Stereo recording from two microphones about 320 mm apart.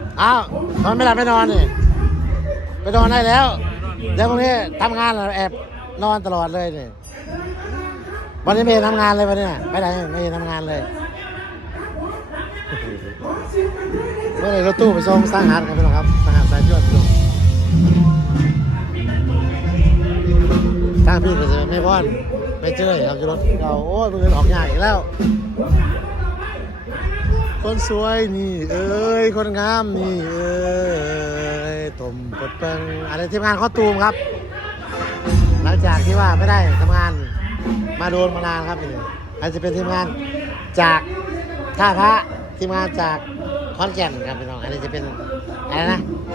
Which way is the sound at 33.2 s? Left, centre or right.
Centre.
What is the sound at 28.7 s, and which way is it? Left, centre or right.
Speech, centre.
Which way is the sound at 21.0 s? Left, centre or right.
Centre.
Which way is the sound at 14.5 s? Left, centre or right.
Centre.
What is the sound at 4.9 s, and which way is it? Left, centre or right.
Speech, centre.